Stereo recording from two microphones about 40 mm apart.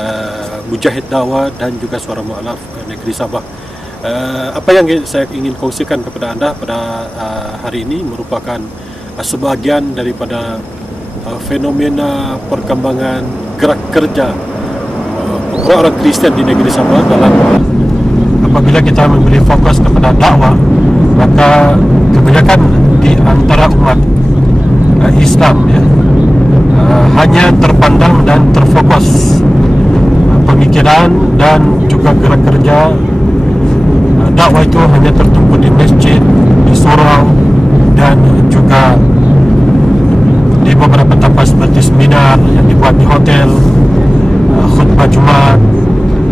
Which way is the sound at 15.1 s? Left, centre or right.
Centre.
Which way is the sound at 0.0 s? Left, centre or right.
Centre.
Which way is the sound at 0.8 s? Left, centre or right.
Centre.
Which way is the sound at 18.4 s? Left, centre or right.
Centre.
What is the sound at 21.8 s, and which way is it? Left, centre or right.
Speech, centre.